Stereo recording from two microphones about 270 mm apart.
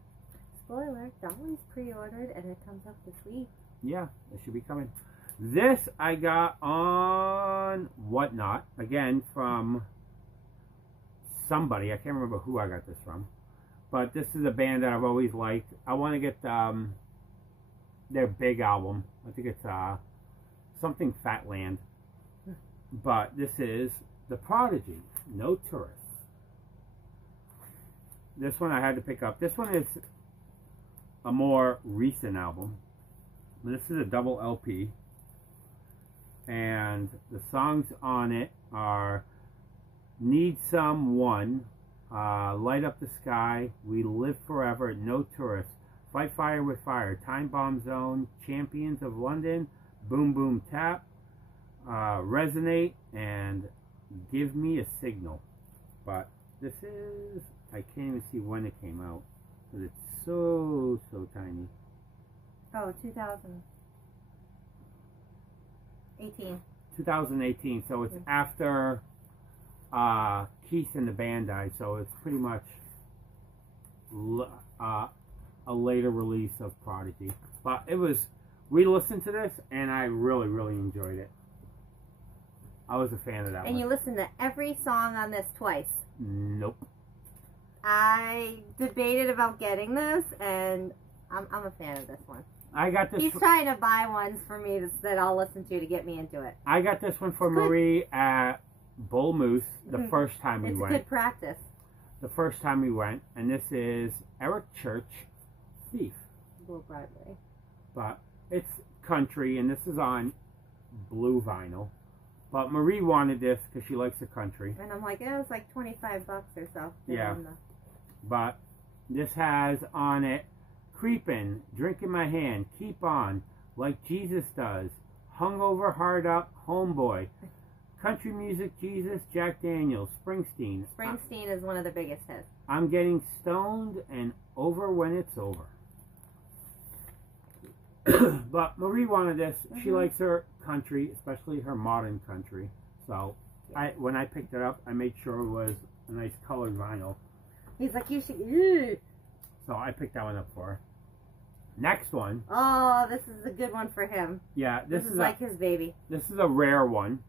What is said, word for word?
Spoiler, Dolly's pre-ordered and it comes up this week. Yeah, it should be coming. This I got on Whatnot, again from somebody. I can't remember who I got this from. But this is a band that I've always liked. I want to get um, their big album. I think it's uh, something Fatland. But this is The Prodigy, No Tourists. This one I had to pick up. This one is a more recent album. This is a double L P. And the songs on it are Need Someone, uh, Light Up the Sky, We Live Forever, No Tourists, Fight Fire with Fire, Time Bomb Zone, Champions of London, Boom Boom Tap, uh, Resonate, and Give Me a Signal. But this is, I can't even see when it came out, because it's so, so tiny. Oh, two thousand eighteen. two thousand eighteen, so it's mm-hmm. after uh, Keith and the band died, so it's pretty much uh, a later release of Prodigy. But it was, we listened to this, and I really, really enjoyed it. I was a fan of that and one. And you listened to every song on this twice? Nope. I debated about getting this, and I'm, I'm a fan of this one. I got this. He's trying to buy ones for me that I'll listen to to get me into it. I got this one for it's Marie good. at Bull Moose the mm-hmm. first time we it's went. It's good practice. The first time we went, and this is Eric Church, Thief. Bull Broadway. But it's country, and this is on blue vinyl. But Marie wanted this because she likes the country. And I'm like, yeah, it's like twenty-five bucks or so. Yeah. The... But this has on it Creepin', Drink in My Hand, Keep On, Like Jesus Does, Hungover, Hard Up, Homeboy, Country Music, Jesus, Jack Daniels, Springsteen. Springsteen uh, is one of the biggest hits. I'm Getting Stoned and Over When It's Over. But Marie wanted this. Mm-hmm. She likes her country, especially her modern country. So yeah. I, when I picked it up, I made sure it was a nice colored vinyl. He's like, you should... Ew. So I picked that one up for her. Next one. Oh, this is a good one for him. Yeah, this, this is, is like a, his baby. This is a rare one.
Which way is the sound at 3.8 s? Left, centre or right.
Centre.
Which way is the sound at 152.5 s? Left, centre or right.
Centre.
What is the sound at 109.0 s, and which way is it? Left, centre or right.
Speech, centre.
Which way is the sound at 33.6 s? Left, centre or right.
Centre.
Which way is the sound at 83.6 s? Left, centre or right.
Centre.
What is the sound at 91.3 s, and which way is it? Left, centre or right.
A woman's voice, centre.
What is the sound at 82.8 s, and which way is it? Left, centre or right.
Speech, centre.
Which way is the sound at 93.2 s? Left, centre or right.
Centre.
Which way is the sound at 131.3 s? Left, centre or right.
Centre.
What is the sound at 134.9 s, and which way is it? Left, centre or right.
Speech, centre.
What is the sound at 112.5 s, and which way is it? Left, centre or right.
Speech, centre.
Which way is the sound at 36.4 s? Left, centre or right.
Centre.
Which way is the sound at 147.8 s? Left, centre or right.
Centre.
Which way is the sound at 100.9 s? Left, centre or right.
Centre.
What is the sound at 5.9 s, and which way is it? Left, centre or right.
Speech, centre.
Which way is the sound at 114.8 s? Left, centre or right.
Centre.